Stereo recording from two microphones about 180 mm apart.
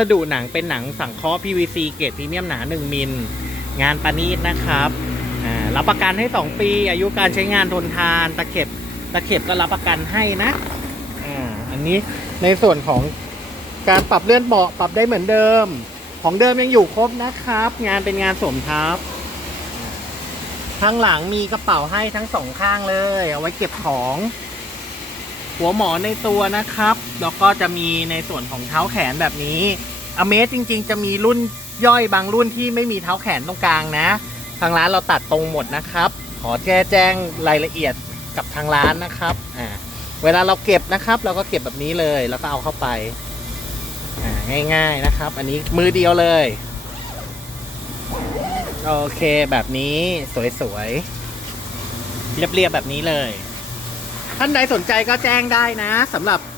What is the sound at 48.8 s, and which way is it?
Speech, 10° right (ahead or behind).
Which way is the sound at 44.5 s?
10° left (ahead or behind).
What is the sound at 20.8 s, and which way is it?
Speech, 30° right (ahead or behind).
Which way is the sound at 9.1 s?
25° right (ahead or behind).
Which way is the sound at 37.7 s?
5° right (ahead or behind).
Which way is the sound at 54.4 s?
5° left (ahead or behind).